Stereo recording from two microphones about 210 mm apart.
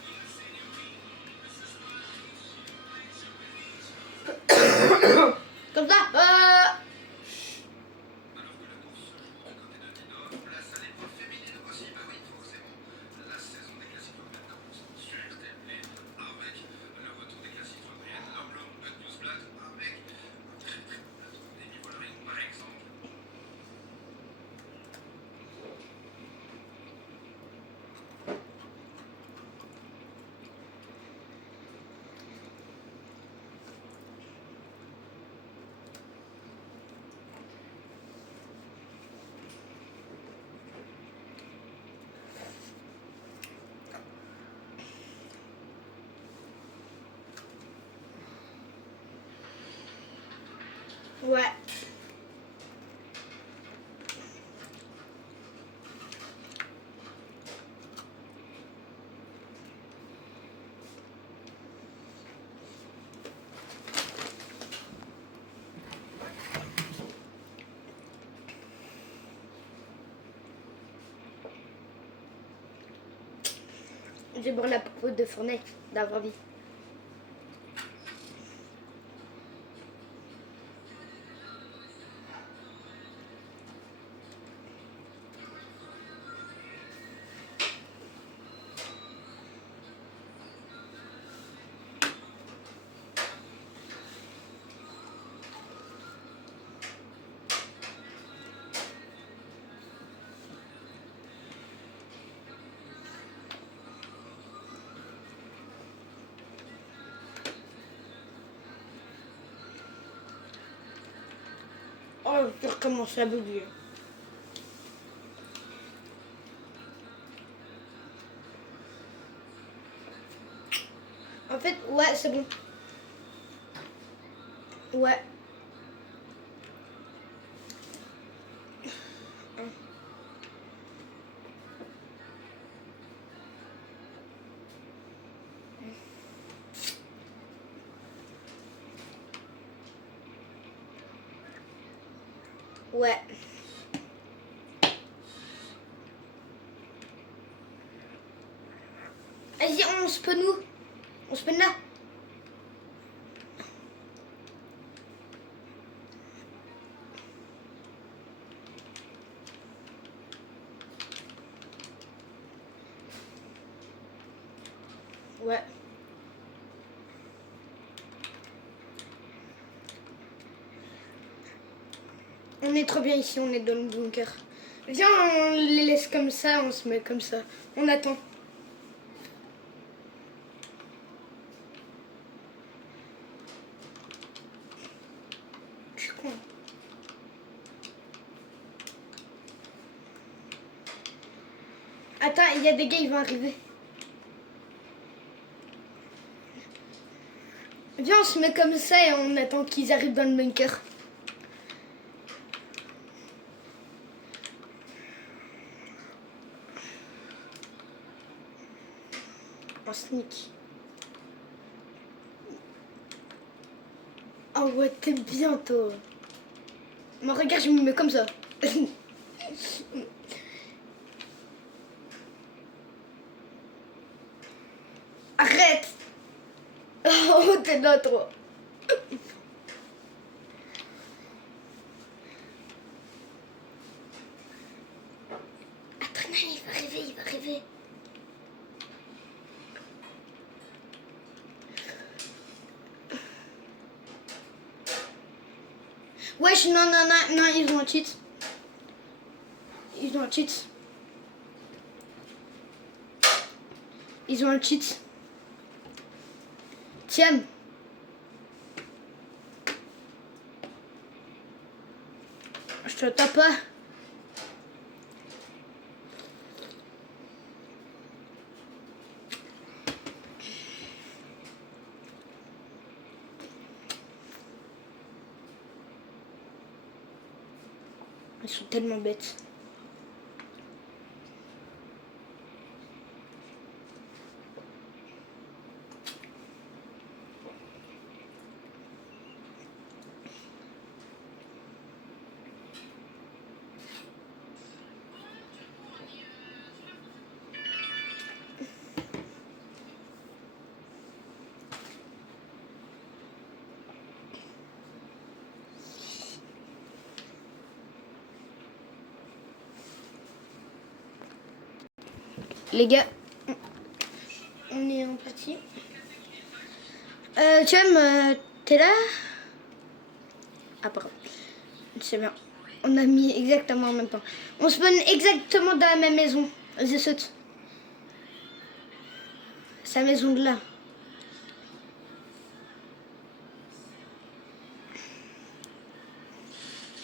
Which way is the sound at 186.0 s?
50° left (ahead or behind).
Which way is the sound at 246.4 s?
45° left (ahead or behind).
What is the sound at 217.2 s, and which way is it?
Speech, 50° left (ahead or behind).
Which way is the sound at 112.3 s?
40° left (ahead or behind).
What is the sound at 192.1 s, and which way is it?
A woman's voice, 40° left (ahead or behind).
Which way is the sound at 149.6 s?
45° left (ahead or behind).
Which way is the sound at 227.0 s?
35° left (ahead or behind).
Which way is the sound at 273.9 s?
55° left (ahead or behind).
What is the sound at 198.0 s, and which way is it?
A woman's voice, 40° left (ahead or behind).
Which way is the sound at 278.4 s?
55° left (ahead or behind).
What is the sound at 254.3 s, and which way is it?
Speech, 55° left (ahead or behind).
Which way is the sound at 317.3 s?
50° left (ahead or behind).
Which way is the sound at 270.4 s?
55° left (ahead or behind).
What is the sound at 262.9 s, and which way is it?
Speech, 55° left (ahead or behind).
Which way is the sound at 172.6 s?
45° left (ahead or behind).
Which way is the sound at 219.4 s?
40° left (ahead or behind).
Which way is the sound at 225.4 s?
50° left (ahead or behind).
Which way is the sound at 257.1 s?
50° left (ahead or behind).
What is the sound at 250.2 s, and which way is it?
Speech, 55° left (ahead or behind).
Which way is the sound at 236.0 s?
40° left (ahead or behind).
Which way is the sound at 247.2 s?
55° left (ahead or behind).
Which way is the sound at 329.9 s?
55° left (ahead or behind).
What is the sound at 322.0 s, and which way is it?
A woman's voice, 55° left (ahead or behind).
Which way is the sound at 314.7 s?
35° left (ahead or behind).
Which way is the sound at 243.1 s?
45° left (ahead or behind).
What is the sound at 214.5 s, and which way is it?
Speech, 40° left (ahead or behind).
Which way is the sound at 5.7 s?
45° left (ahead or behind).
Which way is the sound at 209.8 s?
50° left (ahead or behind).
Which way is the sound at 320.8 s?
55° left (ahead or behind).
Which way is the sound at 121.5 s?
40° left (ahead or behind).